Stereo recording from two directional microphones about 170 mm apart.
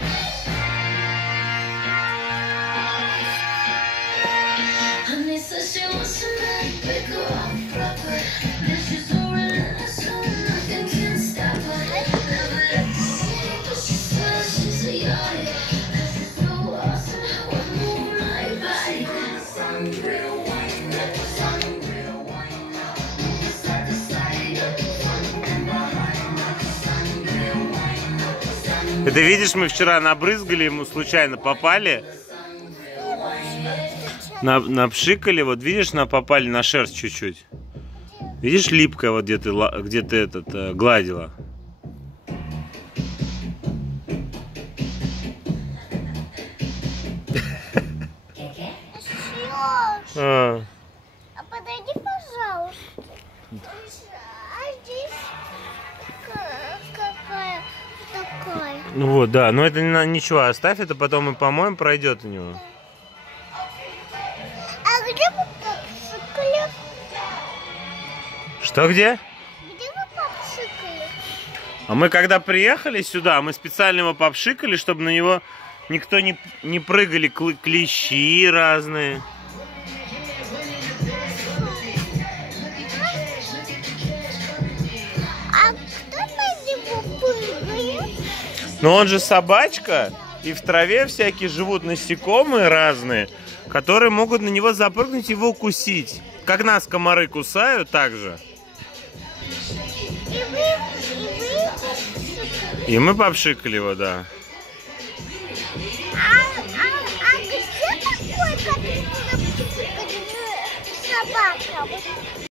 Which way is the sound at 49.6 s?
Centre (ahead or behind).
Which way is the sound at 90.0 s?
5° left (ahead or behind).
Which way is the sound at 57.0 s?
15° right (ahead or behind).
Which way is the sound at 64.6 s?
20° right (ahead or behind).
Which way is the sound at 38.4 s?
5° left (ahead or behind).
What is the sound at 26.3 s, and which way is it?
Music, 60° left (ahead or behind).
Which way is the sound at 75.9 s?
15° right (ahead or behind).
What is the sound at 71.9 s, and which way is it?
Speech, 5° right (ahead or behind).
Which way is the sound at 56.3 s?
15° right (ahead or behind).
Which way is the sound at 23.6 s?
30° left (ahead or behind).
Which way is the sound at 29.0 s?
5° left (ahead or behind).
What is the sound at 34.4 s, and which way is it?
Speech, 5° right (ahead or behind).